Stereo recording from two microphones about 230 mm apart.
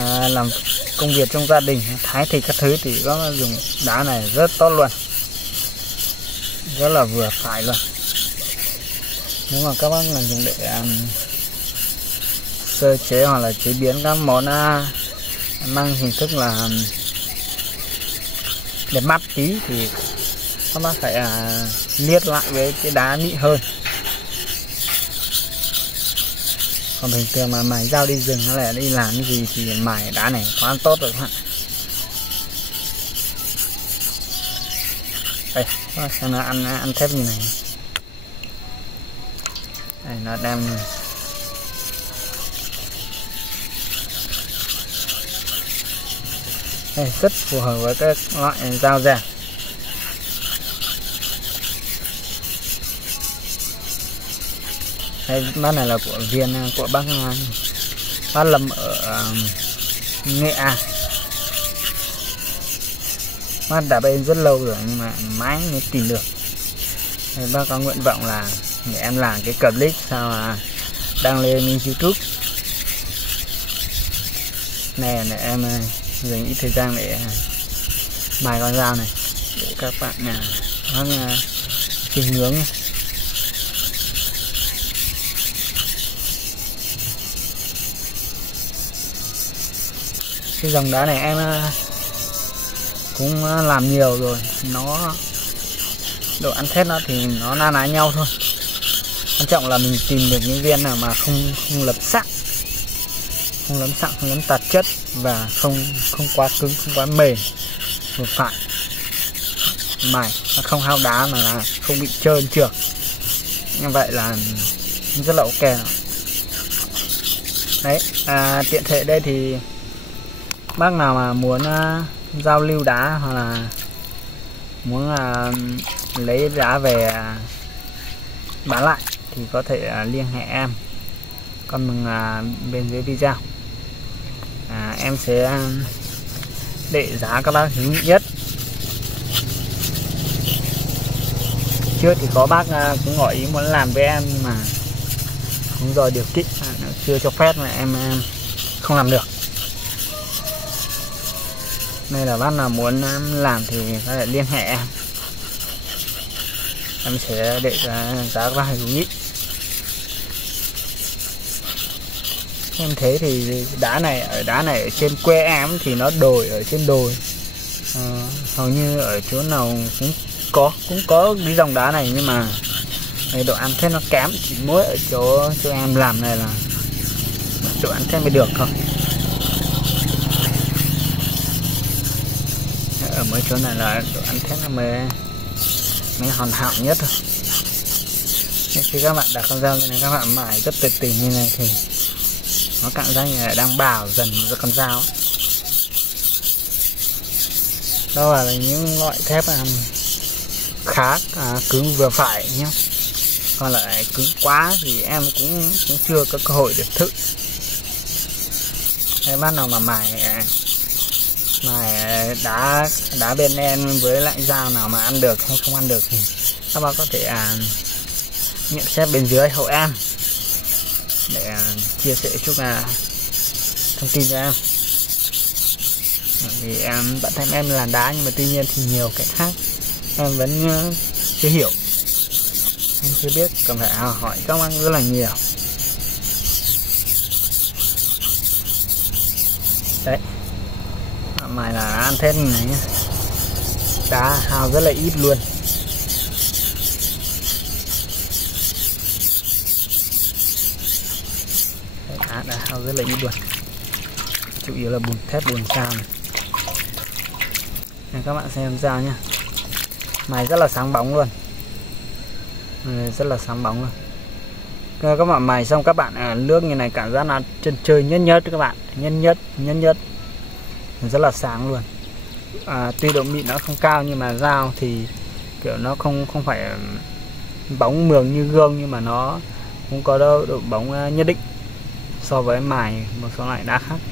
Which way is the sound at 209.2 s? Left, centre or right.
Centre.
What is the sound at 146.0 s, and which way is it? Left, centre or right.
Speech, centre.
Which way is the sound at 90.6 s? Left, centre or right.
Centre.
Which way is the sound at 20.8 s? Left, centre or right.
Centre.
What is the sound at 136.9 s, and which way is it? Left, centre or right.
Speech, centre.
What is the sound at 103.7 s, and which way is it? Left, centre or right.
Rub, centre.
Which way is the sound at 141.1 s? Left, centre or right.
Right.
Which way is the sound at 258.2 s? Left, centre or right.
Centre.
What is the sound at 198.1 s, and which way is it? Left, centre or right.
Rub, centre.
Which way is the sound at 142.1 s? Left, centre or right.
Centre.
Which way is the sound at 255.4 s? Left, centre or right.
Right.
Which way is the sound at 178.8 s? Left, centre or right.
Right.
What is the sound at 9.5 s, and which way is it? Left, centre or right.
Speech, centre.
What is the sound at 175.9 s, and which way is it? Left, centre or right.
Speech, centre.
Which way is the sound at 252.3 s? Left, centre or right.
Centre.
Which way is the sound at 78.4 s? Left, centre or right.
Centre.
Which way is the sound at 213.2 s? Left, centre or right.
Centre.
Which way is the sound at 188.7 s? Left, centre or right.
Centre.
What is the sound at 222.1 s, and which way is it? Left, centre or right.
Rub, centre.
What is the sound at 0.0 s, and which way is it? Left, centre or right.
Speech, centre.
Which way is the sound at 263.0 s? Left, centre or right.
Centre.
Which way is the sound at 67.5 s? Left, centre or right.
Centre.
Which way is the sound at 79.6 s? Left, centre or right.
Centre.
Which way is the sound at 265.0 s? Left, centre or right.
Centre.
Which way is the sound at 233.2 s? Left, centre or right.
Centre.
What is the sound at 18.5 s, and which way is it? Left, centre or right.
Rub, centre.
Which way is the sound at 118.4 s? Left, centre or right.
Centre.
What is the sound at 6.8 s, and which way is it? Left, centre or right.
Rub, centre.